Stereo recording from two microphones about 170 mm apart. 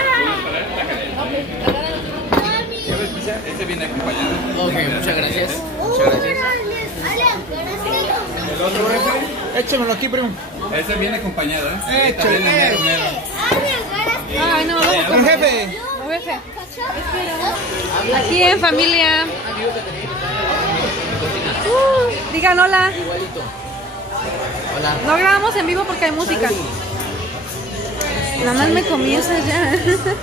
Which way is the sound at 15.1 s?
75° right (ahead or behind).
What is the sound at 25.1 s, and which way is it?
A woman's voice, centre (ahead or behind).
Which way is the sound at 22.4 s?
10° right (ahead or behind).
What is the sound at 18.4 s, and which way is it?
A woman's voice, 5° left (ahead or behind).